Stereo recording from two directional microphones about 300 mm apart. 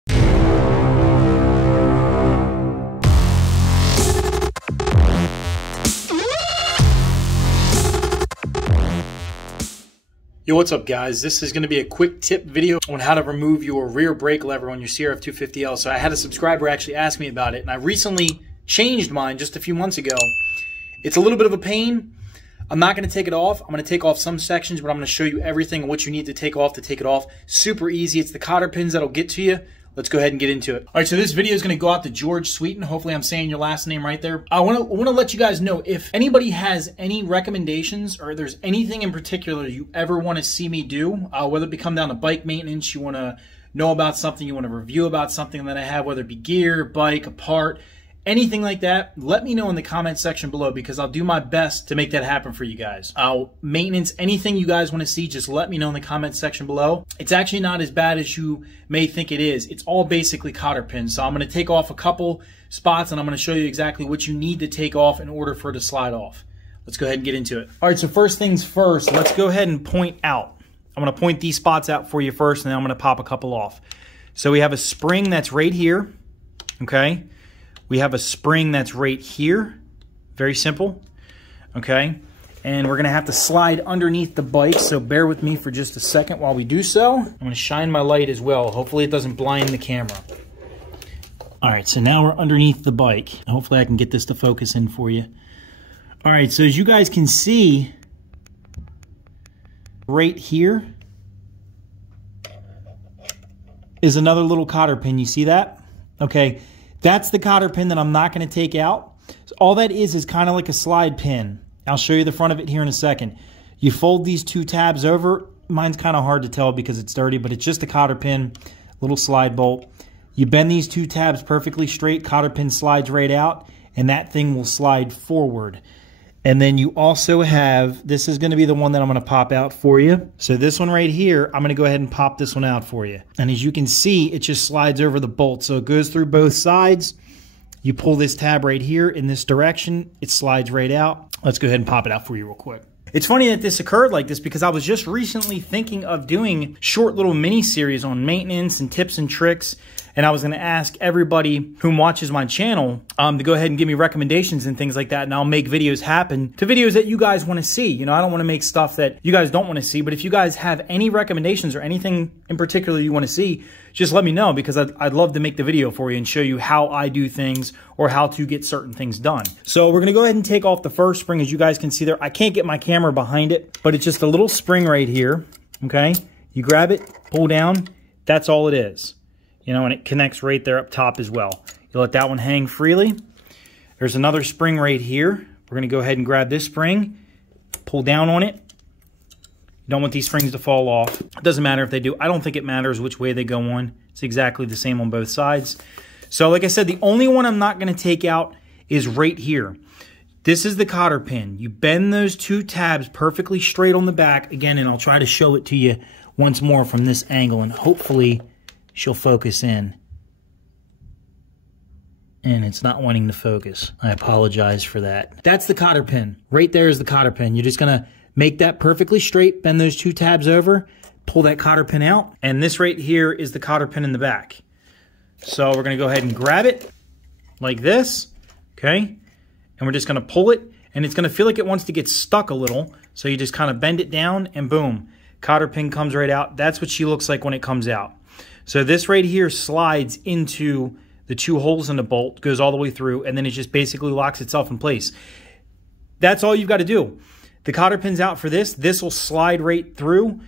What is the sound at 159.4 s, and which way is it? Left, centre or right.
Speech, centre.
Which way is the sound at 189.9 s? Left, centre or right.
Centre.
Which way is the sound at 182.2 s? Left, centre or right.
Centre.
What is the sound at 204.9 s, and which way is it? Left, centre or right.
Speech, left.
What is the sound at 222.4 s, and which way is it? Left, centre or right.
Speech, centre.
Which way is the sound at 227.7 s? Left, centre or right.
Centre.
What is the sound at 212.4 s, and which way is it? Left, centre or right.
Speech, left.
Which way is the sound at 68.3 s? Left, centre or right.
Centre.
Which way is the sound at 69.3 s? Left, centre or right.
Centre.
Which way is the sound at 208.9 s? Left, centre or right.
Left.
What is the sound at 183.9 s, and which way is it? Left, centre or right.
Speech, centre.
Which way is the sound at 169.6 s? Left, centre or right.
Centre.